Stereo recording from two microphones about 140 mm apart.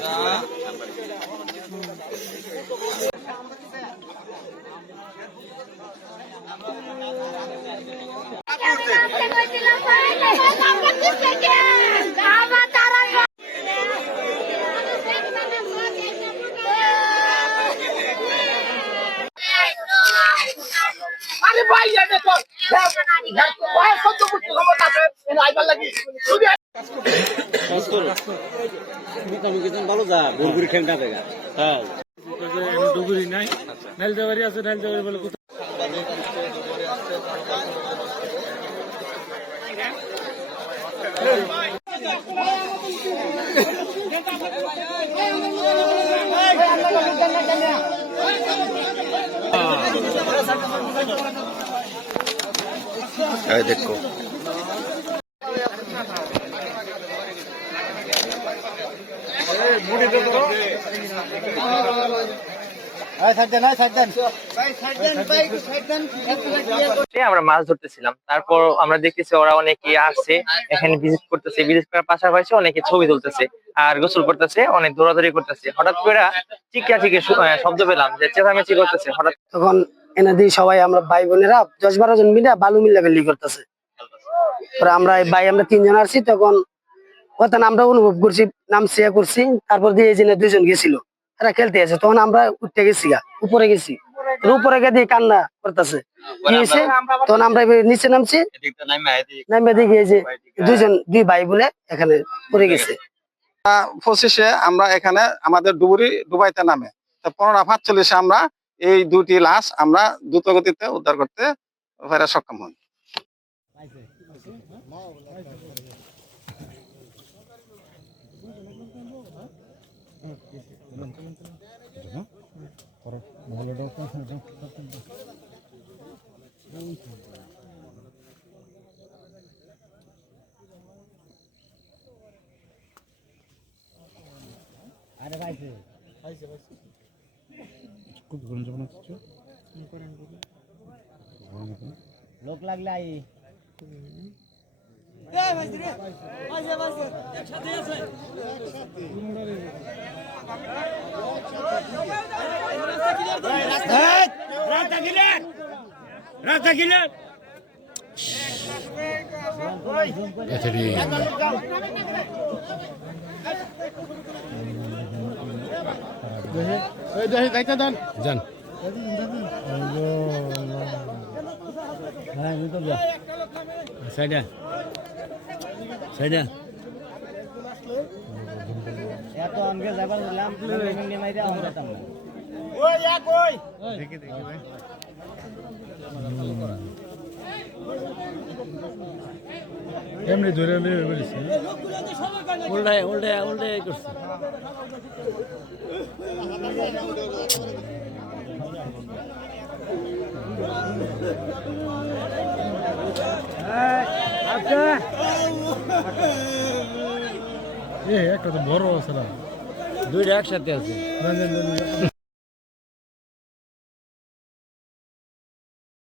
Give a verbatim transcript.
আরে ভাই এটা তো ভাই কত কিছু ক্ষমতা আছে এনে আইবার লাগি শুধু কাজ করো কাজ করো আমি কিজন ভালো যা বুরগুরি খেলনা দেগা হ্যাঁ যে এনে ডুগুরি নাই নাইল দেওয়ারি আছে নাইল দেওয়ারি বলে কত ডুগুরি আছে এই দেখো এই মুড়ি দে তো এই সাইড দেন এই সাইড দেন ভাই সাইড দেন ভাই সাইড দেন আমরা মাছ ধরতেছিলাম তারপর আমরা দেখতেছি ওরা অনেকে আসছে এখানে ভিজিট করতেছে ভিজিট করার পাশাপাশি অনেকে ছবি তুলতেছে আর গোসল করতেছে অনেক দৌড়াদৌড়ি করতেছে হঠাৎ করে চিকা চিকে শব্দ পেলাম যে চেঁচামেচি করতেছে হঠাৎ তখন এনাদি সবাই আমরা ভাই বোনেরা দশ বারো জন মিলে বালু মিল্লা বেলি করতেছে আমরা ভাই আমরা তিনজন আসছি তখন কথা আমরা অনুভব করছি নাম শেয়া করছি তারপর দিয়ে এই জন্য দুইজন গেছিল এরা খেলতে আছে তখন আমরা উঠতে গেছি গা উপরে গেছি উপরে গিয়ে দিয়ে কান্না করতেছে কি হয়েছে তখন আমরা নিচে নামছি নামে দেখি যে দুইজন দুই ভাই বলে এখানে পড়ে গেছে পঁচিশে আমরা এখানে আমাদের ডুবুরি ডুবাইতে নামে পনেরো পাঁচচল্লিশে আমরা এই দুটি লাশ আমরা দ্রুত গতিতে উদ্ধার করতে সক্ষম হই আরে ভাইছে ভাইছে ভাইছে খুব গরম জমা আছে লোক লাগলে আই এ ভাইছে রে ভাইছে ভাইছে একসাথে আছে একসাথে রাস্তা ক্লিয়ার রাস্তা ক্লিয়ার এটা দি এই দেখি যাইতে দেন যান হ্যাঁ আমি তো যা সাইডে সাইডে এত আনগে যাবার লাম মিনি মাইরা আমরা তাম ওই এক ওই দেখি দেখি ভাই এমনি ধরে নিয়ে বলিস উল্টা উল্টা উল্টা করছে এ একটা তো বড় আছে না দুইটা একসাথে আছে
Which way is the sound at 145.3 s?
50° left (ahead or behind).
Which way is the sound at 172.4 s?
60° left (ahead or behind).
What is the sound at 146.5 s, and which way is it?
Speech, 45° left (ahead or behind).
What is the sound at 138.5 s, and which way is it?
Speech, 35° right (ahead or behind).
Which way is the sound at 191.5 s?
30° left (ahead or behind).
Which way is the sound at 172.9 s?
45° left (ahead or behind).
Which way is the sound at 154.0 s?
30° left (ahead or behind).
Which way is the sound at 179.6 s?
90° right.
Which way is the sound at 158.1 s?
30° left (ahead or behind).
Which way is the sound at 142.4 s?
90° right.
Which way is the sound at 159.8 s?
30° left (ahead or behind).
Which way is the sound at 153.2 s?
30° left (ahead or behind).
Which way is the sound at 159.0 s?
10° left (ahead or behind).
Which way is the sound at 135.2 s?
90° right.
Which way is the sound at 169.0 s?
35° left (ahead or behind).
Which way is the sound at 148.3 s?
50° left (ahead or behind).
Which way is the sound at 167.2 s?
5° left (ahead or behind).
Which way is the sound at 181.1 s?
90° right.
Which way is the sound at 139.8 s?
70° right (ahead or behind).